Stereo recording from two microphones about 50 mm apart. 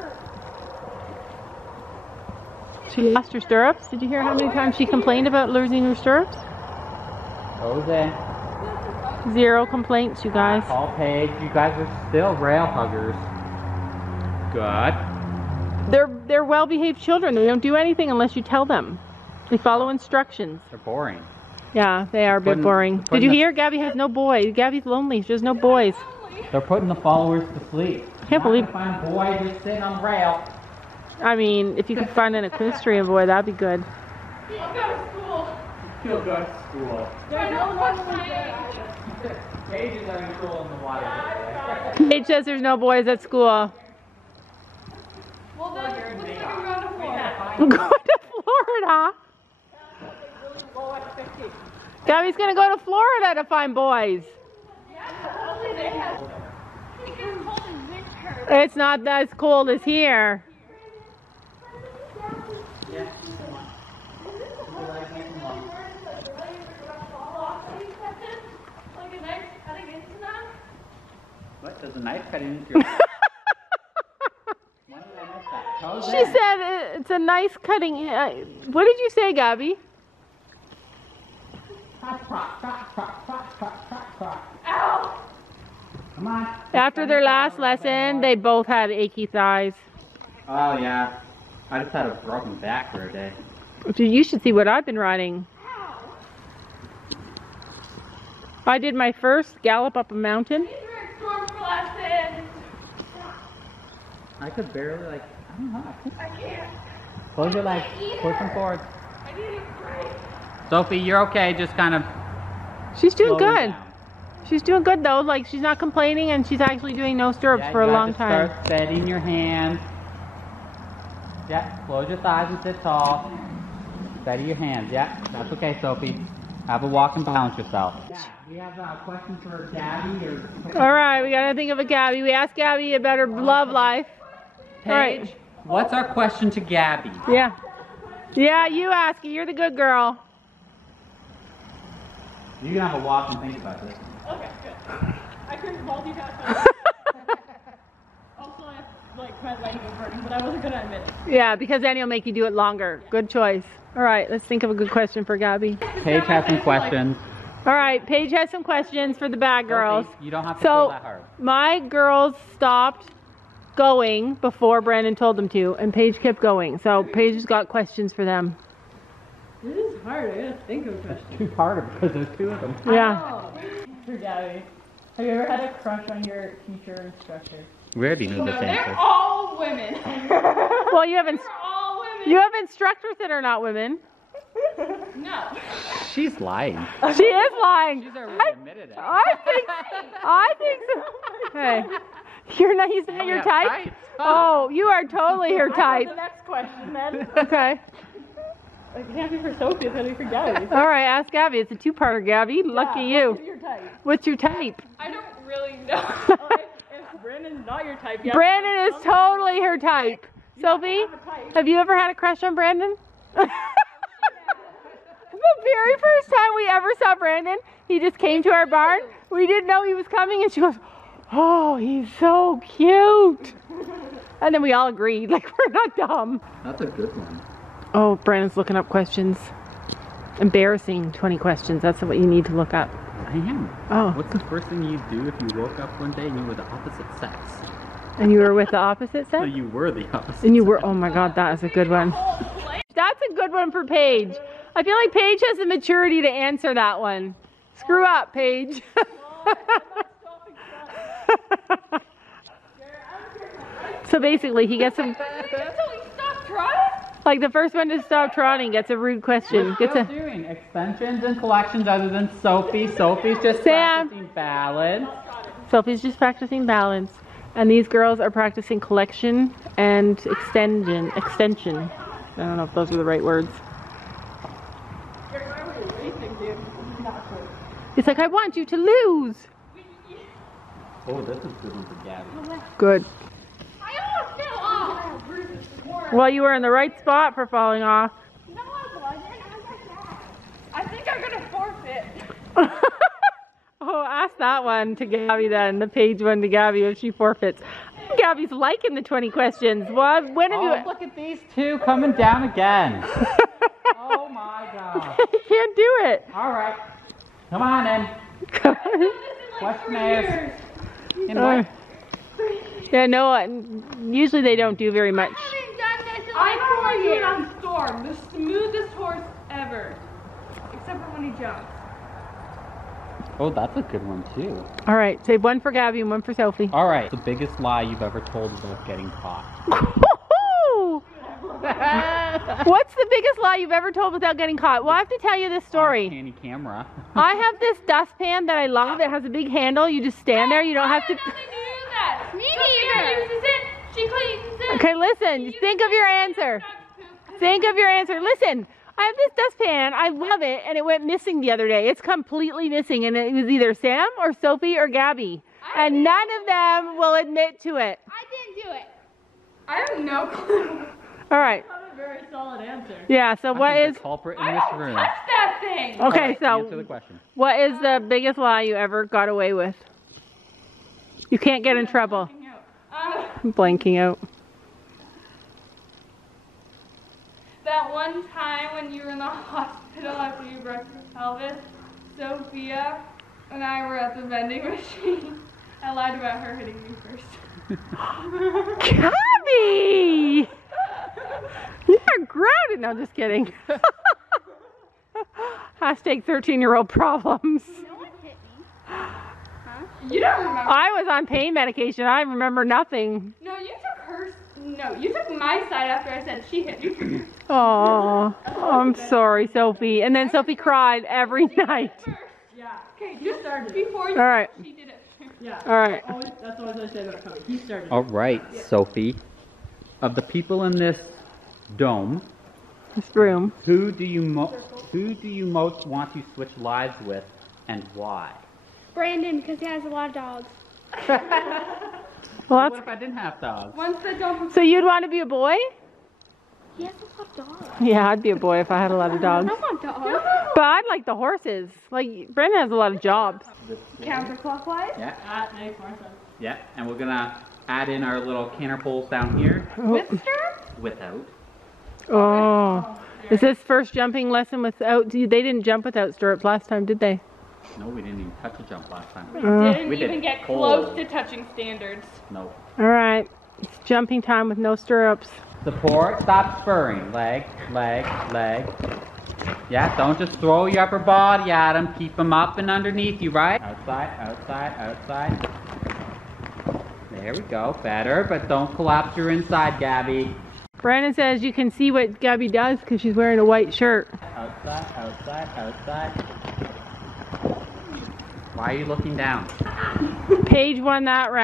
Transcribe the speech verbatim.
She lost her stirrups. Did you hear how many times she complained about losing her stirrups? Jose. Zero complaints, you guys. All paid. You guys are still rail huggers. Good. They're they're well-behaved children. They don't do anything unless you tell them. They follow instructions. They're boring. Yeah, they are a bit putting, boring. Did you hear? Gabby has no boys. Gabby's lonely. She has no boys. They're putting the followers to sleep. Can't believe. Find boys just sitting on the rail. I mean, if you could find an equestrian boy, that'd be good. He'll go to school. He'll go to school. There's no boys. Paige is having trouble in the water. Paige says there's no boys at school. Well, then let's take him around to Florida. We're going to Florida. Gabby's gonna go to Florida to find boys. Yeah, only they have. It gets cold in winter. It's not as cold as here. Yeah. What? There's a knife cut into your. She said it's a nice cutting. Uh, what did you say, Gabby? Ow! Come on. After their last lesson, they both had achy thighs. Oh yeah, I just had a broken back for a day. You should see what I've been riding. I did my first gallop up a mountain. I could barely like. I don't know. I can't. Close your legs. Push them forward. I need a break. Sophie, you're okay. Just kind of. She's doing good. Down. She's doing good though. Like she's not complaining, and she's actually doing no stirrups yeah, for a long time. Start setting your hands. Yeah. Close your thighs and sit tall. Steady your hands. Yeah. That's okay, Sophie. Have a walk and balance yourself. Yeah. We have a question for Gabby. Or... All right. We gotta think of a Gabby. We asked Gabby about her love life. Paige, all right. What's our question to Gabby? Yeah. Yeah. You ask it. You're the good girl. You can have a walk and think about this. Okay, good. I couldn't multitask. Also, I have like my legs are burning, but I wasn't gonna admit it. Yeah, because then he'll make you do it longer. Yeah. Good choice. All right, let's think of a good question for Gabby. Paige has some questions. All right, Paige has some questions for the bad girls. Okay, you don't have to so, pull that hard. My girls stopped going before Brandon told them to, and Paige kept going. So Paige has got questions for them. This is hard. I gotta think of questions. It's too hard because there's two of them. Yeah. Oh. For Gabby, have you ever had a crush on your teacher or instructor? We already knew this answer. They're all women. Well, you have inst all women. You have instructors that are not women. No. She's lying. She is lying. She's already I, admitted it. I think. I think so. Hey, you're not. He's not your type. Right. Oh, you are totally her type. The next question, then. Okay. I can't be for Sophie, it's only for Gabby. All right, ask Gabby. It's a two-parter, Gabby. Yeah, lucky you. What's your type? What's your type? I don't really know. Oh, if, if Brandon's not your type, yeah. Brandon is totally her type. You Sophie, have, have you ever had a crush on Brandon? Yeah. The very first time we ever saw Brandon, he just came to our barn. We didn't know he was coming, and she goes, "Oh, he's so cute." And then we all agreed, like we're not dumb. That's a good one. Oh, Brandon's looking up questions. Embarrassing twenty questions. That's what you need to look up. I am. Oh. What's the first thing you'd do if you woke up one day and you were the opposite sex? And you were with the opposite sex? So you were the opposite And you sex. were, oh my God, that is a good one. That's a good one for Paige. I feel like Paige has the maturity to answer that one. Screw up, Paige. So basically, he gets him. Until he stops trotting? Like the first one to stop trotting gets a rude question. We're still doing extensions and collections other than Sophie. Sophie's just Sam. practicing ballads. Sophie's just practicing ballads. And these girls are practicing collection and extension. Extension. I don't know if those are the right words. It's like, I want you to lose. Oh, this is good one for Gabby. Good. I almost fell off. Well, you were in the right spot for falling off. No, I wasn't. I think I'm gonna forfeit. Oh, ask that one to Gabby then. The page one to Gabby if she forfeits. Gabby's liking the twenty questions. Well, when have oh, you? Look at these two coming down again. Oh my God. I can't do it. All right. Come on in. Questionnaires. In uh, yeah, no, usually they don't do very much. I haven't done this in like I four years. I on Storm, the smoothest horse ever. Except for when he jumps. Oh, that's a good one too. All right, say one for Gabby and one for Sophie. All right, the biggest lie you've ever told about getting caught. What's the biggest lie you've ever told without getting caught? Well, I have to tell you this story. On candy camera. I have this dustpan that I love. It has a big handle. You just stand there. You don't have to. I didn't do that. Me neither. Uses it. She cleans it. Okay, listen. Think of your answer. Think of your answer. Listen. I have this dustpan. I love it, and it went missing the other day. It's completely missing, and it was either Sam or Sophie or Gabby, and none of them will admit to it. I didn't do it. I have no clue. All right. That's a very solid answer. Yeah, so what is the culprit in this room? I don't touch that thing. Okay, right, so answer the question. What is the biggest lie you ever got away with? You can't get in trouble. I'm blanking out. That one time when you were in the hospital after you broke your pelvis, Sophia and I were at the vending machine. I lied about her hitting me first. Gabby! You're grounded. No, just kidding. Hashtag thirteen year old problems. No one hit me. Huh? You don't remember. I was on pain medication. I remember nothing. No, you took her. No, you took my side after I said she hit you. Oh, I'm sorry, Sophie. And then Sophie cried every night. Yeah. Okay, just started before you. All right. She did it. Yeah. All right. Always, that's always what I say about Cody. He started. All right, yeah. Sophie. Of the people in this dome, this room, who do you mo who do you most want to switch lives with, and why? Brandon, because he has a lot of dogs. Well, that's... What if I didn't have dogs? Once the dog... So you'd want to be a boy? He has a lot of dogs. Yeah, I'd be a boy if I had a lot of dogs. I don't want dogs. But I'd like the horses. Like, Brandon has a lot of jobs. Counterclockwise? Yeah. That makes more sense. Yeah, and we're going to add in our little canter poles down here. With stirrups? Without. Oh. Is this first jumping lesson without... They didn't jump without stirrups last time, did they? No, we didn't even touch a jump last time. We uh, didn't we even did get close cold. to touching standards. No. All right. It's jumping time with no stirrups. Support. Stop spurring. Leg, leg, leg. Yeah, don't just throw your upper body at him. Keep him up and underneath you, right? Outside, outside, outside. There we go. Better, but don't collapse your inside, Gabby. Brandon says you can see what Gabby does because she's wearing a white shirt. Outside, outside, outside. Why are you looking down? Paige won that round.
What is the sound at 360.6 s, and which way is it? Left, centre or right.
Speech, left.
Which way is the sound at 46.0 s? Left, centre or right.
Left.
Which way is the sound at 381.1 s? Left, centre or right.
Left.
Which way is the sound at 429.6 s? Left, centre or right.
Centre.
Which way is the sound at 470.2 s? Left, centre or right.
Right.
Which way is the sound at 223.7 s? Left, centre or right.
Left.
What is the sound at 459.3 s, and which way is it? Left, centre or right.
Speech, left.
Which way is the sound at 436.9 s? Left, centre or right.
Right.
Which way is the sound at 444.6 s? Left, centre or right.
Left.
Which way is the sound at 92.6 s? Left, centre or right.
Left.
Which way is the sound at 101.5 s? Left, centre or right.
Centre.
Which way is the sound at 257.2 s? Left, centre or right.
Left.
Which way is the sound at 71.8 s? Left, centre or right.
Left.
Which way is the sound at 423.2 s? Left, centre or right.
Left.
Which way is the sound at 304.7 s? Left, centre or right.
Left.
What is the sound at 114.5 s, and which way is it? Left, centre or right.
Speech, left.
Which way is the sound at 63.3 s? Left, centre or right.
Left.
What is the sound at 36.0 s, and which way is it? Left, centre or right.
A man's voice, left.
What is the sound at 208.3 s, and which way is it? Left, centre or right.
A woman's voice, left.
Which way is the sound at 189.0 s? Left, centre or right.
Left.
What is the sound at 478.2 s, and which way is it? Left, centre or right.
Speech, left.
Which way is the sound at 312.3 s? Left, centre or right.
Left.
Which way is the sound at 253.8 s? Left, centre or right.
Left.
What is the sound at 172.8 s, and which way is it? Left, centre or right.
A woman's voice, left.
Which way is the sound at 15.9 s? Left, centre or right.
Centre.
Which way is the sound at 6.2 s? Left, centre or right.
Left.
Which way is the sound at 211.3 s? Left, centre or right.
Left.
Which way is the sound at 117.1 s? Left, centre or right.
Left.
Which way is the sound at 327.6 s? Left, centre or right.
Left.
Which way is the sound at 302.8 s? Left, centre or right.
Centre.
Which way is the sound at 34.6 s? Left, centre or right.
Centre.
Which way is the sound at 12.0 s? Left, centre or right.
Left.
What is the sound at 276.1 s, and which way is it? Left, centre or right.
Vehicle, left.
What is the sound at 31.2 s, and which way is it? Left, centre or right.
Speech, centre.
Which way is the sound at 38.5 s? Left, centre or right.
Left.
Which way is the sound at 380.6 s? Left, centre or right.
Left.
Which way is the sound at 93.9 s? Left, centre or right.
Left.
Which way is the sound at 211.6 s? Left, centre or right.
Left.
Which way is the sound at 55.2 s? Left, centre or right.
Left.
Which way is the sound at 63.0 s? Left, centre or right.
Left.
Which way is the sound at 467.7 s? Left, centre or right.
Right.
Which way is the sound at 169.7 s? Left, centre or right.
Centre.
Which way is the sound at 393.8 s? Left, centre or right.
Left.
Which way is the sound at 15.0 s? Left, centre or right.
Left.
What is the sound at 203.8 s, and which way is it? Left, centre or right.
A woman's voice, left.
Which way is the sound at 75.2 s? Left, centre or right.
Left.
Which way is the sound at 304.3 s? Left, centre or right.
Centre.